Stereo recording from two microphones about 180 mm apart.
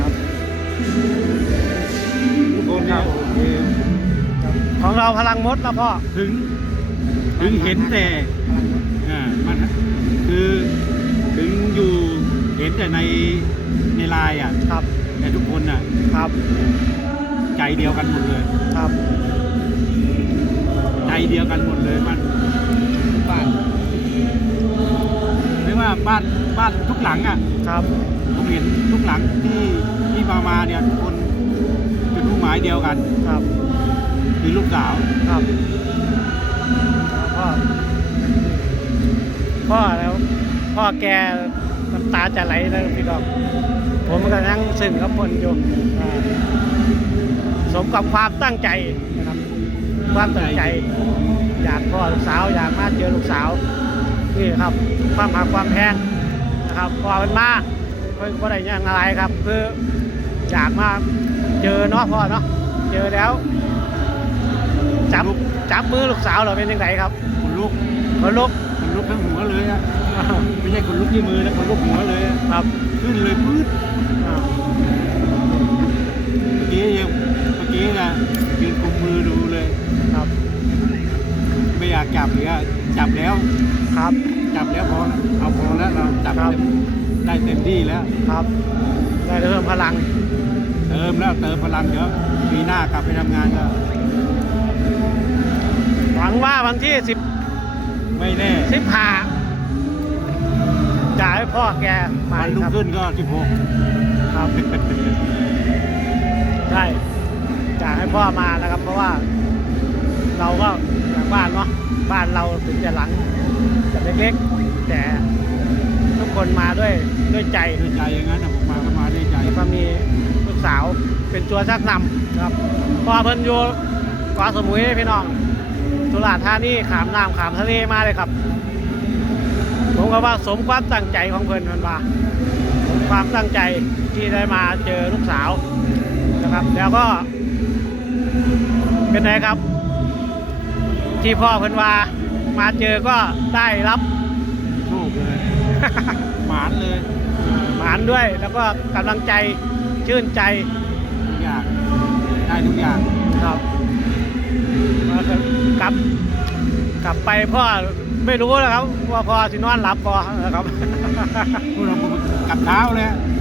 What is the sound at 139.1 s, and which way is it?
Speech, 10° left (ahead or behind).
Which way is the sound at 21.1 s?
Centre (ahead or behind).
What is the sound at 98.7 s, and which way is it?
Speech, 15° left (ahead or behind).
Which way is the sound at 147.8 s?
15° left (ahead or behind).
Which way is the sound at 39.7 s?
10° left (ahead or behind).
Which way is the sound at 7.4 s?
30° left (ahead or behind).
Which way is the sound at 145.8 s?
10° left (ahead or behind).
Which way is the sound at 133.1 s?
10° left (ahead or behind).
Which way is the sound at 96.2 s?
10° left (ahead or behind).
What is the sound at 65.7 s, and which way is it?
Speech, 15° left (ahead or behind).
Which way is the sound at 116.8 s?
15° left (ahead or behind).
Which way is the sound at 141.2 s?
10° left (ahead or behind).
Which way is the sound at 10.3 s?
Centre (ahead or behind).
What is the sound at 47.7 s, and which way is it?
Speech, 15° left (ahead or behind).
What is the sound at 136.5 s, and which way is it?
Speech, 10° left (ahead or behind).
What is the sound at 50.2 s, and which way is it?
Speech, 15° left (ahead or behind).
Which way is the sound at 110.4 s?
20° left (ahead or behind).